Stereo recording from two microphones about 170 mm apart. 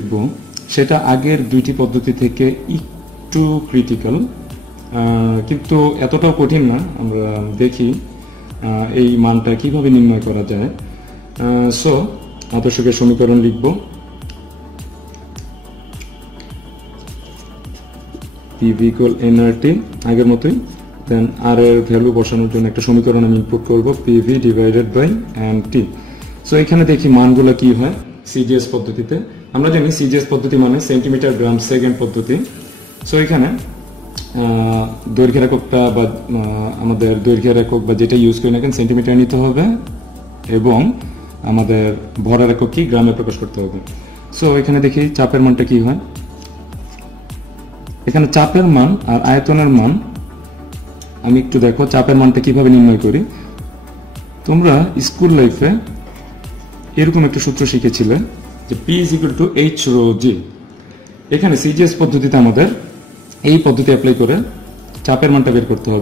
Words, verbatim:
সেটা আগের দুইটি পদ্ধতি থেকে একটু ক্রিটিক্যাল, কিন্তু এতটাও কঠিন না। আমরা দেখি এই মানটা কিভাবে নির্ণয় করা যায়। সো আদর্শকের সমীকরণ লিখব, পিভি ইকুয়াল এনআরটি আগের মতোই, দেন আর এর ভ্যালু বসানোর জন্য একটা সমীকরণ আমি ইনপুট করব, PV divided by N T. So এখানে দেখি মানগুলো কি হয় সিজিএস পদ্ধতিতে। আমরা জানি সিজিএস পদ্ধতি মানে সেন্টিমিটার গ্রাম সেকেন্ড পদ্ধতি। সো এখানে দৈর্ঘ্যের এককটা বা আমাদের দৈর্ঘ্যের একক বা যেটা ইউজ করি না কেন সেন্টিমিটার নিতে হবে, এবং আমাদের ভরের একক কি গ্রামে প্রকাশ করতে হবে। সো এখানে দেখি চাপের মানটা কি হয়। এখানে চাপের মান আর আয়তনের মান আমি একটু দেখো চাপের মানটা কিভাবে নির্ণয় করি। তোমরা স্কুল লাইফে এরকম একটা সূত্র শিখেছিলে যে P is equal to H rho জি। এখানে সিজিএস পদ্ধতিতে আমাদের এই পদ্ধতি অ্যাপ্লাই করে চাপের মানটা বের করতে হবে।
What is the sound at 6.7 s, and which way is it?
Speech, 40° right (ahead or behind).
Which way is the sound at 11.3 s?
40° right (ahead or behind).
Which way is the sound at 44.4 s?
55° right (ahead or behind).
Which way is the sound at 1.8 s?
50° right (ahead or behind).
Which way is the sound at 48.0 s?
55° right (ahead or behind).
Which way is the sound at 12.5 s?
60° right (ahead or behind).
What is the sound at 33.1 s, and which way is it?
Speech, 50° right (ahead or behind).